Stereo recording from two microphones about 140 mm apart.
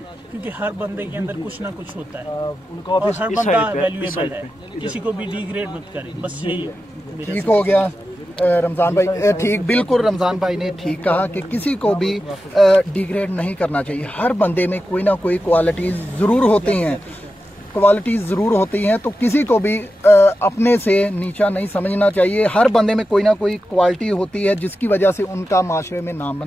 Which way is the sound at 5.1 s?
10° right (ahead or behind).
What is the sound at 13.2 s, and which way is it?
Speech, 10° left (ahead or behind).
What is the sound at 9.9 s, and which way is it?
Speech, centre (ahead or behind).